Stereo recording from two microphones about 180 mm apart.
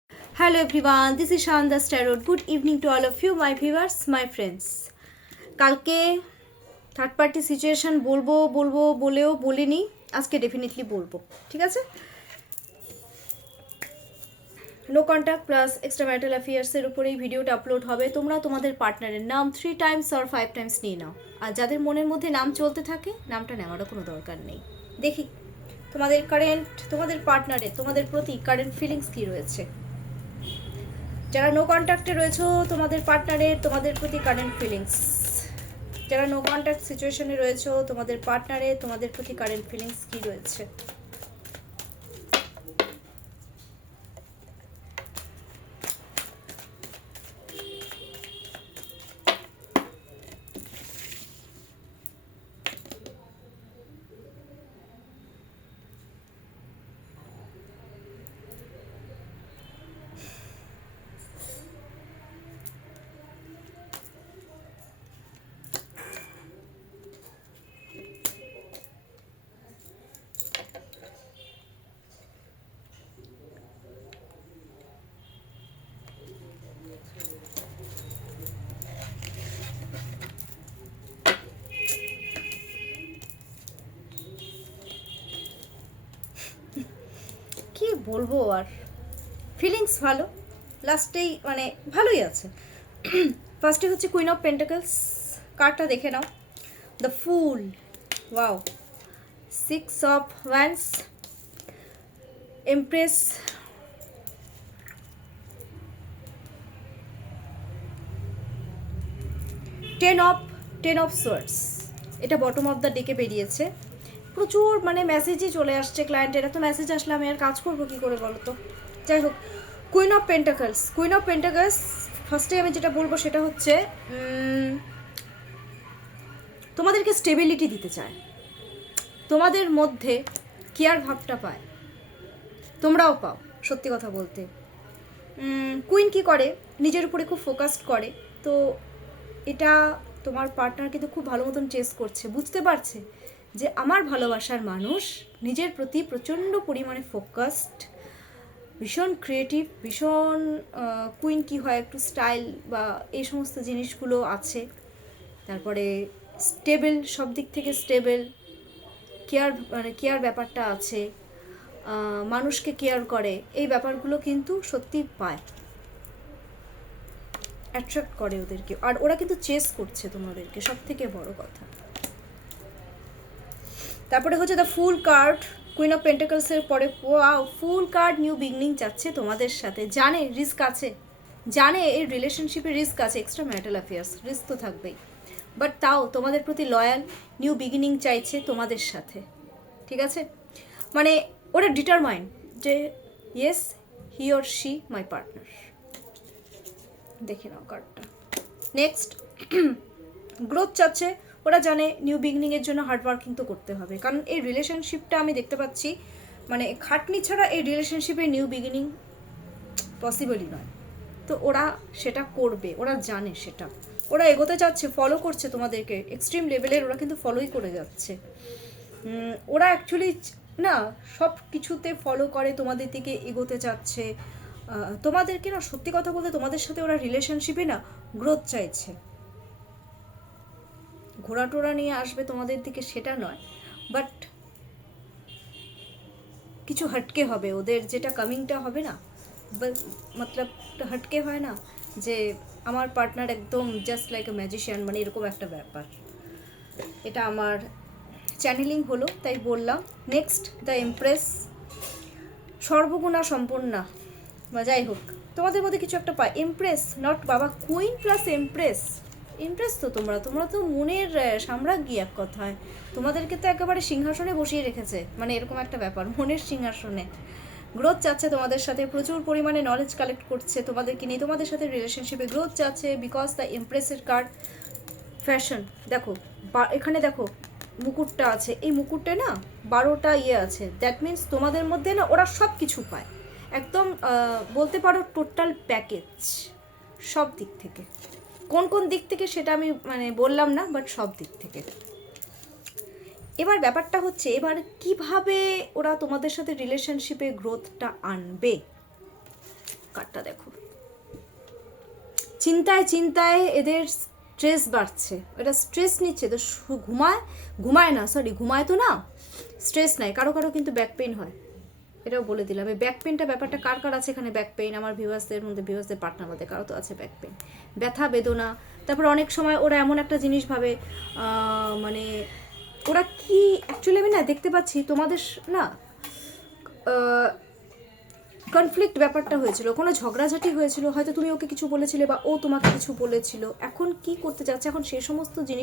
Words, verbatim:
Hello everyone, this is Shanda's Tarot. Good evening to all of you, my viewers, my friends. কালকে third party situation বলবো বলবো বলেও বলিনি, আজকে definitely বলবো, ঠিক আছে? No contact plus extra marital অ্যাফেয়ার্সের উপরেই ভিডিওটা আপলোড হবে। তোমরা তোমাদের পার্টনারের নাম থ্রি টাইমস আর ফাইভ টাইমস নিয়ে নাও, আর যাদের মনের মধ্যে নাম চলতে থাকে নামটা নেওয়ারও কোনো দরকার নেই। দেখি তোমাদের কারেন্ট, তোমাদের পার্টনারের তোমাদের প্রতি কারেন্ট ফিলিংস কী রয়েছে। যারা নো কন্ট্যাক্টে রয়েছো তোমাদের পার্টনারের তোমাদের প্রতি কারেন্ট ফিলিংস, যারা নো কন্ট্যাক্ট সিচুয়েশনে রয়েছো তোমাদের পার্টনারের তোমাদের প্রতি কারেন্ট ফিলিংস কী রয়েছে। কি বলবো আর, ফিলিংস ভালো, লাস্টেই মানে ভালোই আছে। ফার্স্টে হচ্ছে কুইন অফ পেন্টাকলস, কার্ডটা দেখে নাও। The full, wow, six of wands, empress, ten of ten of swords, এটা বটম অফ দ্য ডেকে বেরিয়েছে। প্রচুর মানে মেসেজই চলে আসছে ক্লায়েন্টের, এত মেসেজ আসলে আমি আর কাজ করবো কী করে বলো তো। যাই হোক, queen of pentacles, queen of pentacles ফার্স্টে আমি যেটা বলবো সেটা হচ্ছে তোমাদেরকে স্টেবিলিটি দিতে চায়, তোমাদের মধ্যে কেয়ার ভাবটা পায়, তোমরাও পাও। সত্যি কথা বলতে কুইন কি করে, নিজের উপরে খুব ফোকাসড করে, তো এটা তোমার পার্টনার কিন্তু খুব ভালো মতন চেস করছে, বুঝতে পারছে যে আমার ভালোবাসার মানুষ নিজের প্রতি প্রচণ্ড পরিমাণে ফোকাসড, ভীষণ ক্রিয়েটিভ, ভীষণ কুইন কি হয় একটু স্টাইল বা এই সমস্ত জিনিসগুলো আছে। তারপরে স্টেবল, সব দিক থেকে স্টেবল, কেয়ার মানে কেয়ার ব্যাপারটা আছে, মানুষকে কেয়ার করে, এই ব্যাপারগুলো কিন্তু সত্যি পায়, অ্যাট্রাক্ট করে ওদেরকে। আর ওরা কিন্তু চেস করছে তোমাদেরকে, সব থেকে বড় কথা। তারপরে হচ্ছে the fool card, queen of পেন্টাকলসের পরে wow fool card, new beginning চাচ্ছে তোমাদের সাথে, জানে রিস্ক আছে, জানে এই রিলেশনশিপে রিস্ক আছে, এক্সট্রা ম্যারিটাল অ্যাফেয়ার্স রিস্ক তো থাকবেই, বাট তাও তোমাদের প্রতি লয়াল, নিউ বিগিনিং চাইছে তোমাদের সাথে, ঠিক আছে? মানে ওরা ডিটারমাইন্ড যে yes he or she my partner. দেখে নাও কার্ডটা। নেক্সট গ্রোথ চাচ্ছে, ওরা জানে নিউ বিগিনিংয়ের জন্য হার্ড ওয়ার্কিং তো করতে হবে, কারণ এই রিলেশনশিপটা আমি দেখতে পাচ্ছি মানে খাটনি ছাড়া এই রিলেশনশিপে নিউ বিগিনিং পসিবলই নয়, তো ওরা সেটা করবে, ওরা জানে সেটা, ওরা এগোতে যাচ্ছে, ফলো করছে তোমাদেরকে এক্সট্রিম লেভেলের, ওরা কিন্তু ফলোই করে যাচ্ছে। ওরা অ্যাকচুয়ালি না সব কিছুতে ফলো করে, তোমাদের দিকে এগোতে চাচ্ছে, তোমাদেরকে না সত্যি কথা বলতে তোমাদের সাথে ওরা রিলেশনশিপে না গ্রোথ চাইছে। ঘোড়া টোড়া নিয়ে আসবে তোমাদের দিকে সেটা নয়, বাট কিছু হটকে হবে ওদের, যেটা কামিংটা হবে না মতলব হটকে হয় না যে আমার পার্টনার একদম জাস্ট লাইক এ ম্যাজিশিয়ান, মানে এরকম একটা ব্যাপার। এটা আমার চ্যানেলিং হলো তাই বললাম। নেক্সট দ্য এমপ্রেস, সর্বগুণা সম্পন্না, বা যাই হোক তোমাদের মধ্যে কিছু একটা পায়। এমপ্রেস নট বাবা, কুইন প্লাস এমপ্রেস, এমপ্রেস তো তোমরা তোমরা তো মনের সাম্রাজ্ঞী এক কথায়, তোমাদেরকে তো একেবারে সিংহাসনে বসিয়ে রেখেছে, মানে এরকম একটা ব্যাপার, মনের সিংহাসনে। গ্রোথ চাচ্ছে তোমাদের সাথে, প্রচুর পরিমাণে নলেজ কালেক্ট করছে তোমাদেরকে নিয়ে, তোমাদের সাথে রিলেশনশিপে গ্রোথ চাচ্ছে, বিকজ দ্য এমপ্রেসের কার্ড ফ্যাশন। দেখো এখানে দেখো মুকুটটা আছে, এই মুকুটে না বারোটা ইয়ে আছে, দ্যাট মিনস তোমাদের মধ্যে না ওরা সব কিছু পায়, একদম বলতে পারো টোটাল প্যাকেজ সব দিক থেকে। কোন কোন দিক থেকে সেটা আমি মানে বললাম না, বাট সব দিক থেকে। এবার ব্যাপারটা হচ্ছে এবার কিভাবে ওরা তোমাদের সাথে রিলেশনশিপে গ্রোথটা আনবে। কার্ডটা দেখো, চিন্তায় চিন্তায় এদের স্ট্রেস বাড়ছে, এটা স্ট্রেস নিচ্ছে, তো ঘুমায় ঘুমায় না সরি ঘুমায় তো না, স্ট্রেস নাই। কারো কারো কিন্তু ব্যাক পেইন হয়, এটাও বলে দিলাম। এই ব্যাক পেইনটা ব্যাপারটা কার কার আছে এখানে ব্যাক পেইন, আমার ভিউয়ার্সদের মধ্যে ভিউয়ার্সদের পার্টনার মধ্যে কারো তো আছে ব্যাক পেইন, ব্যথা বেদনা। তারপর অনেক সময় ওরা এমন একটা জিনিস ভাবে মানে ওরা কি অ্যাকচুয়ালি আমি না দেখতে পাচ্ছি তোমাদের না কনফ্লিক্ট ব্যাপারটা হয়েছিল, কোনো ঝগড়াঝাটি হয়েছিল, হয়তো তুমি ওকে কিছু বলেছিলে বা ও তোমাকে কিছু বলেছিল। এখন কি করতে চাচ্ছে, এখন সে সমস্ত জিনিস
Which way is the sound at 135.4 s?
Centre (ahead or behind).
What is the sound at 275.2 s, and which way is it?
A woman's voice, centre (ahead or behind).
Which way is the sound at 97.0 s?
25° right (ahead or behind).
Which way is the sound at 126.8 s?
Centre (ahead or behind).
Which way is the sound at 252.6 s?
Centre (ahead or behind).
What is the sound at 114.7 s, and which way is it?
A woman's voice, 5° left (ahead or behind).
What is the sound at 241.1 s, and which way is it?
A woman's voice, centre (ahead or behind).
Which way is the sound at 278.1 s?
Centre (ahead or behind).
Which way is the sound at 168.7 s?
Centre (ahead or behind).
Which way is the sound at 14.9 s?
Centre (ahead or behind).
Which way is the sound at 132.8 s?
Centre (ahead or behind).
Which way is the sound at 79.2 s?
40° right (ahead or behind).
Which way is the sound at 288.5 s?
Centre (ahead or behind).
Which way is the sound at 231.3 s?
Centre (ahead or behind).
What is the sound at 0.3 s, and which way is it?
Speech, centre (ahead or behind).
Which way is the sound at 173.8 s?
5° right (ahead or behind).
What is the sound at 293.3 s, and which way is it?
A woman's voice, centre (ahead or behind).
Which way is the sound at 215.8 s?
5° right (ahead or behind).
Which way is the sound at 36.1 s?
Centre (ahead or behind).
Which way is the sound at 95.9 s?
Centre (ahead or behind).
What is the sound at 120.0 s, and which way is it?
A woman's voice, centre (ahead or behind).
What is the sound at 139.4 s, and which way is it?
A woman's voice, centre (ahead or behind).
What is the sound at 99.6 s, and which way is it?
A woman's voice, centre (ahead or behind).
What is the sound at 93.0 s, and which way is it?
Throat clearing, 5° right (ahead or behind).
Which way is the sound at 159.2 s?
Centre (ahead or behind).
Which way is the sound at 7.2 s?
Centre (ahead or behind).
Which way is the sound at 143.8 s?
Centre (ahead or behind).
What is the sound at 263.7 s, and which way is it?
A woman's voice, centre (ahead or behind).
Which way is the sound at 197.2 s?
Centre (ahead or behind).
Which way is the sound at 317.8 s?
5° right (ahead or behind).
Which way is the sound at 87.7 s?
Centre (ahead or behind).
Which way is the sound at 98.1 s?
50° right (ahead or behind).